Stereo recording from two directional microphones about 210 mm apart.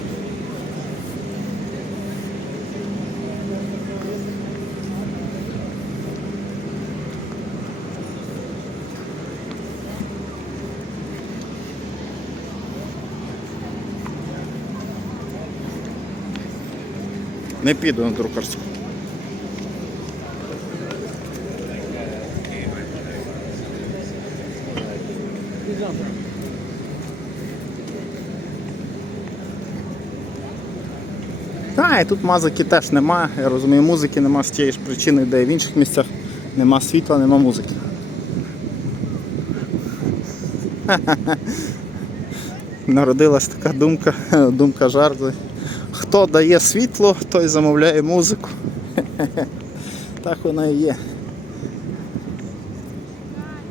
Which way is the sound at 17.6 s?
5° left (ahead or behind).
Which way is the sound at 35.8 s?
25° left (ahead or behind).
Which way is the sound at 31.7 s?
10° left (ahead or behind).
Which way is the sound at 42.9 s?
5° left (ahead or behind).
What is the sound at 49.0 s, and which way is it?
Speech, 25° left (ahead or behind).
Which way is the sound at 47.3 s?
10° right (ahead or behind).